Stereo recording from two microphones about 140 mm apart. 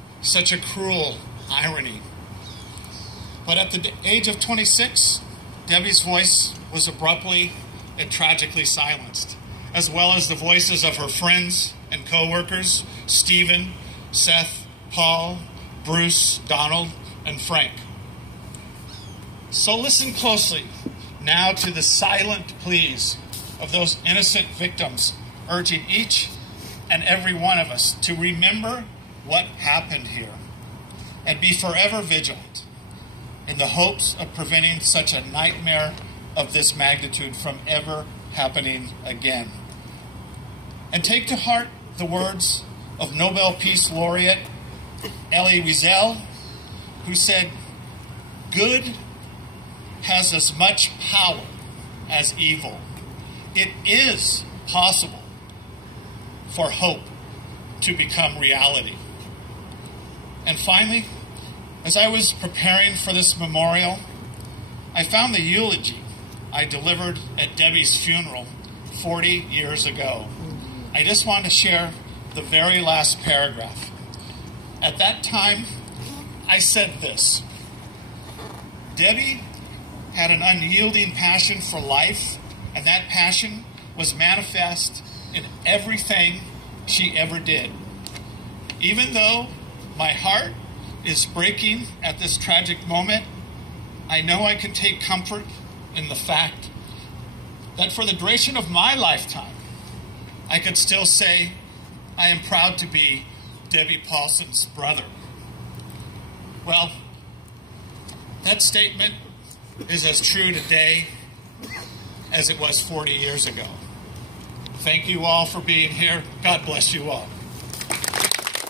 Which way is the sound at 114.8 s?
20° left (ahead or behind).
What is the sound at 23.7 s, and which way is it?
A man's voice, 20° left (ahead or behind).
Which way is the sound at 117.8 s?
75° right (ahead or behind).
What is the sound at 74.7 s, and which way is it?
Speech, 30° left (ahead or behind).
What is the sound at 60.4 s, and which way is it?
A man's voice, 30° left (ahead or behind).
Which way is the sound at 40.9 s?
30° left (ahead or behind).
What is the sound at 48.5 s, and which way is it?
Speech, 30° left (ahead or behind).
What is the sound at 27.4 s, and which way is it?
A man's voice, 25° left (ahead or behind).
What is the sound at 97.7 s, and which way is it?
A man's voice, 30° left (ahead or behind).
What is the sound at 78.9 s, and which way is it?
A man's voice, 30° left (ahead or behind).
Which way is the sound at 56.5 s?
30° left (ahead or behind).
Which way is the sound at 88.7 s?
30° left (ahead or behind).